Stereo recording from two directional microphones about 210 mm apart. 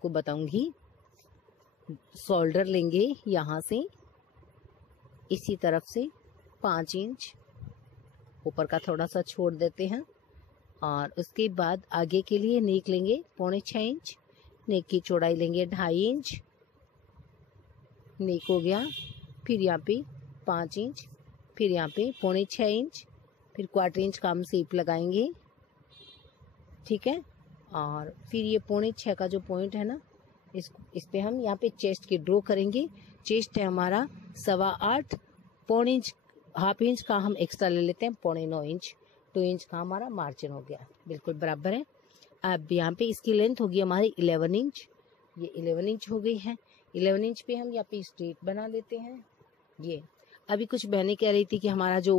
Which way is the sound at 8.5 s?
40° left (ahead or behind).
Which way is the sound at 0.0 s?
30° left (ahead or behind).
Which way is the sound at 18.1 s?
35° left (ahead or behind).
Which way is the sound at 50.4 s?
25° left (ahead or behind).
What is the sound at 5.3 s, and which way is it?
Speech, 35° left (ahead or behind).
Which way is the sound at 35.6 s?
30° left (ahead or behind).